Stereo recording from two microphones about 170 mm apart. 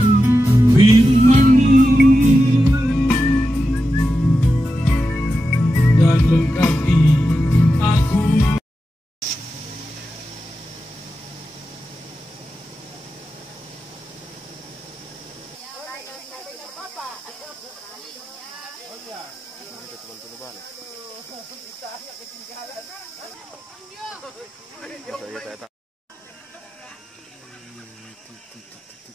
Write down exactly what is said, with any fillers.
vì mình dan lengkapi aku. Saya tak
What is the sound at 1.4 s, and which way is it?
Music, 50° right (ahead or behind).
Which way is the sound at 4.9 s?
10° left (ahead or behind).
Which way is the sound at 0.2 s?
15° right (ahead or behind).